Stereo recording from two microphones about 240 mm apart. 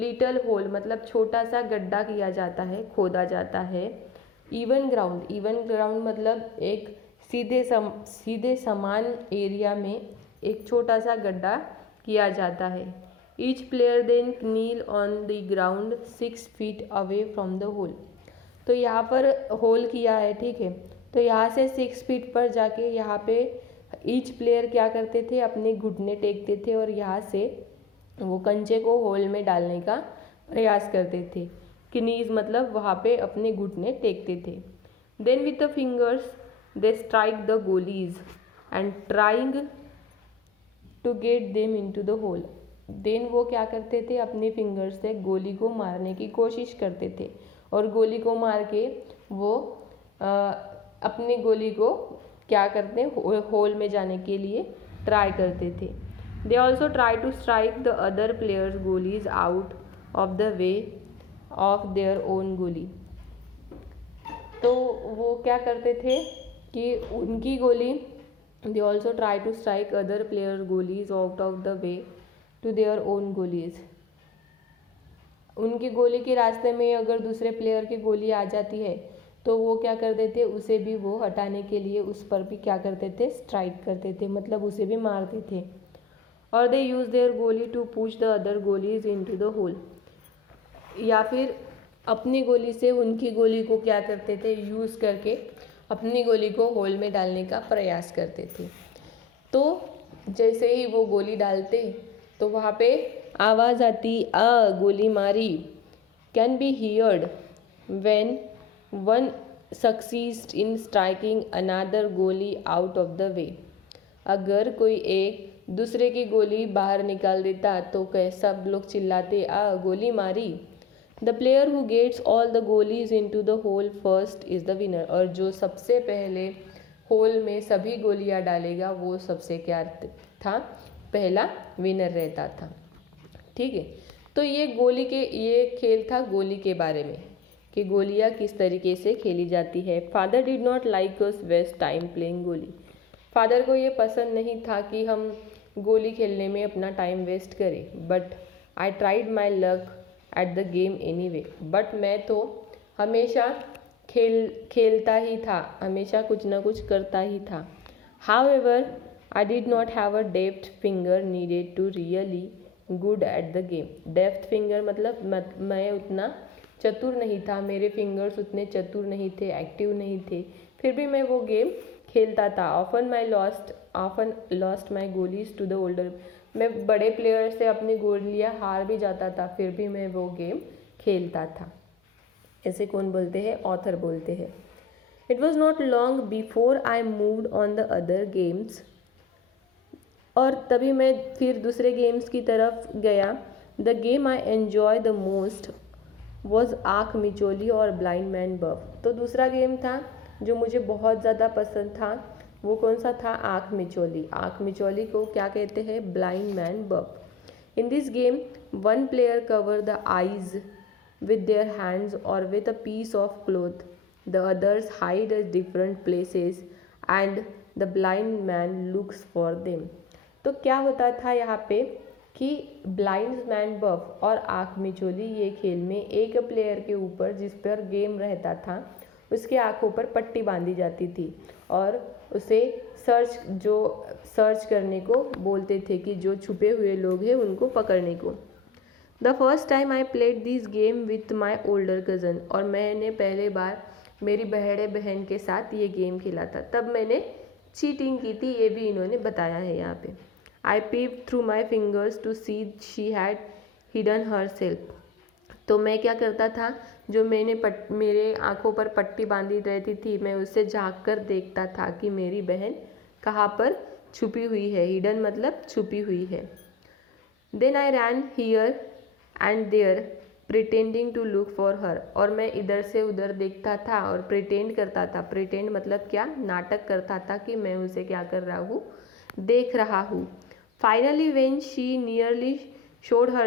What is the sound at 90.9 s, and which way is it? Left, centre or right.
A woman's voice, centre.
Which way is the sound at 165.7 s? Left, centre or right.
Centre.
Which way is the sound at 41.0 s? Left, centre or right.
Centre.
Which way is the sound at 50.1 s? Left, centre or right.
Centre.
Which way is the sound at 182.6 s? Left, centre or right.
Centre.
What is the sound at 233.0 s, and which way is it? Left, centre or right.
A woman's voice, centre.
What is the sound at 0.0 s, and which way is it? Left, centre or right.
A woman's voice, centre.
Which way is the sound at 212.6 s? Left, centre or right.
Centre.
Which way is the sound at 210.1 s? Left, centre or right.
Centre.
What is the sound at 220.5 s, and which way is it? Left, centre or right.
A woman's voice, centre.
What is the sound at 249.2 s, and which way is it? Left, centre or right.
A woman's voice, centre.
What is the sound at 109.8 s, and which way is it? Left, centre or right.
A woman's voice, centre.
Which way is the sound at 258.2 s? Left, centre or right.
Centre.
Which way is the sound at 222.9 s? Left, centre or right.
Centre.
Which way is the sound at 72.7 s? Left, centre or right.
Centre.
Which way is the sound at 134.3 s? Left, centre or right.
Centre.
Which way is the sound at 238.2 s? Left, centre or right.
Left.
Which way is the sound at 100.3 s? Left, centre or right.
Centre.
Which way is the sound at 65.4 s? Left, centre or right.
Centre.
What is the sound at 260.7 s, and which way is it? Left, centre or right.
Speech, centre.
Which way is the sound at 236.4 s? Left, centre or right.
Centre.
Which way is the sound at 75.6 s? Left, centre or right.
Centre.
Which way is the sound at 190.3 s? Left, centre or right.
Centre.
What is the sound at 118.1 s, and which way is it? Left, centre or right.
A woman's voice, centre.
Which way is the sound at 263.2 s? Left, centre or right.
Centre.